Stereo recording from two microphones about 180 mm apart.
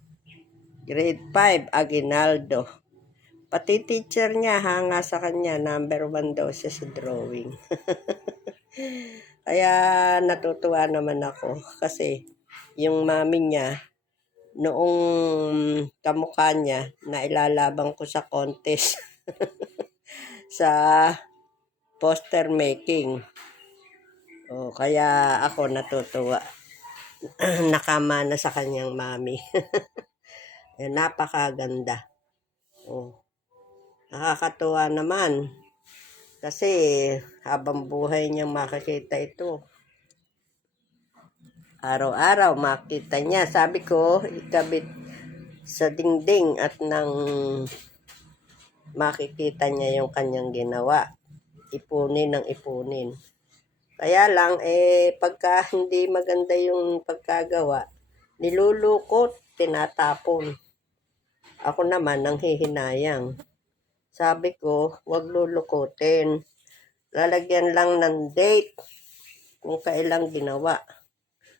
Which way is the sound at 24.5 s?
25° left (ahead or behind).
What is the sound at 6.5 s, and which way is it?
Speech, 15° left (ahead or behind).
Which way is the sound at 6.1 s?
30° left (ahead or behind).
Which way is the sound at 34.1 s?
15° left (ahead or behind).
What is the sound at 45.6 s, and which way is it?
Speech, 10° left (ahead or behind).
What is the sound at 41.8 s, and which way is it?
Speech, 20° left (ahead or behind).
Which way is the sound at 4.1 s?
15° left (ahead or behind).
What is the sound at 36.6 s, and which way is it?
Speech, 15° left (ahead or behind).